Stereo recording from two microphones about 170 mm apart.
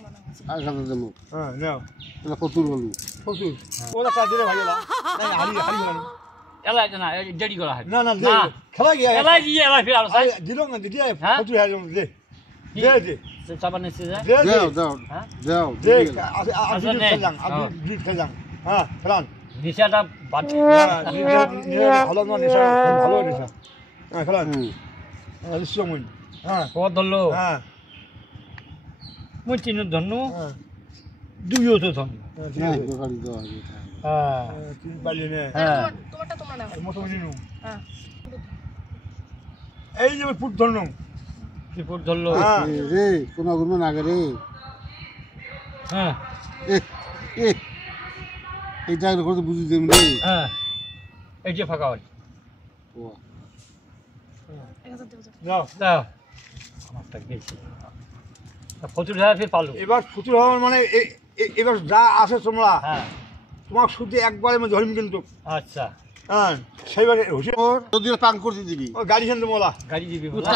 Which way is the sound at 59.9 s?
30° left (ahead or behind).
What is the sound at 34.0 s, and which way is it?
Speech, 10° right (ahead or behind).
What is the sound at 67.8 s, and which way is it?
Speech, centre (ahead or behind).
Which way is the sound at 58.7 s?
5° right (ahead or behind).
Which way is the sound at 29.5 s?
5° right (ahead or behind).